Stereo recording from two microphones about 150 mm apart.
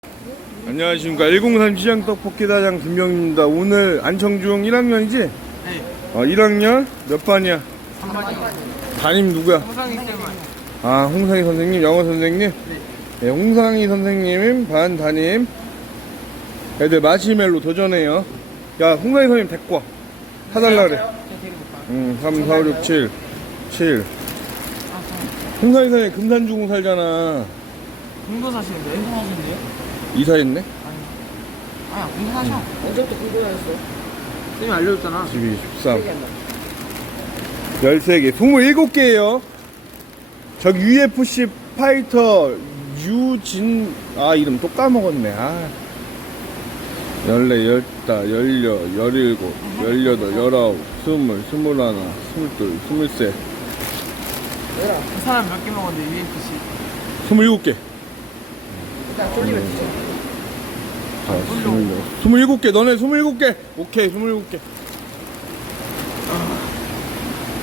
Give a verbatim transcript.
안녕하십니까. 일공삼 시장떡볶이다장 김경민입니다. 오늘 안청중 일 학년이지? 네. 어, 일 학년 몇 반이야? 삼 반이요. 담임 누구야? 홍상희 쌤. 아, 홍상희 선생님, 영어 선생님? 네. 네, 홍상희 선생님 반 담임. 애들 마시멜로 도전해요. 야, 홍상희 선생님 데리고 와. 사달라 그래. 응, 삼, 사, 오, 육, 칠, 칠. 홍상희 선생님 금산주공 살잖아. 공도 사시는데? 공도 사시는데요? 이사했네? 아니, 아니, 공도 사셔. 응. 언제부터 공도 사셨어? 선생님이 알려줬잖아. 십이, 십삼. 열세 개, 이십칠 개에요. 저기 유에프씨 파이터 유진, 아, 이름 또 까먹었네. 아. 열네, 열다, 열여, 열일곱, 열여덟, 열아홉, 스물, 스물하나, 스물둘, 스물셋. 그 사람 몇 개 먹었는데, 유에프씨? 스물일곱 개. 일단 쫄리면 되죠. 자, 스물일곱 개, 너네 스물일곱 개. 오케이, 스물일곱 개.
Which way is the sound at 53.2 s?
30° right (ahead or behind).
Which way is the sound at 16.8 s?
30° right (ahead or behind).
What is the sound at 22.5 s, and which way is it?
A man's voice, 25° right (ahead or behind).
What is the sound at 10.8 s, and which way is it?
Speech, 20° right (ahead or behind).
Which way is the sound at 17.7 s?
60° right (ahead or behind).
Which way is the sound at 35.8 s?
25° right (ahead or behind).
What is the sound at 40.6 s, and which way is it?
A man's voice, 25° right (ahead or behind).